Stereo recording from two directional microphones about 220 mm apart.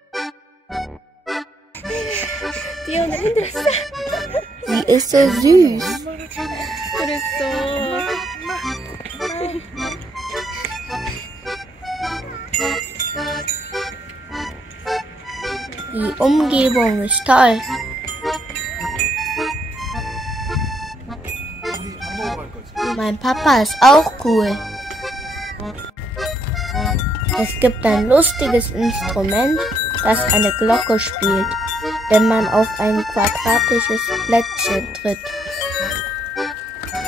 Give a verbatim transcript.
Die unterste. Die ist so süß. Das ist so. Die Umgebung ist toll. Mein Papa ist auch cool. Es gibt ein lustiges Instrument, das eine Glocke spielt, wenn man auf ein quadratisches Plättchen tritt.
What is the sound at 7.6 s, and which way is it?
Music, 25° left (ahead or behind).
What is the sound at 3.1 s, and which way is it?
Speech, 5° left (ahead or behind).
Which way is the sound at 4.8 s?
15° right (ahead or behind).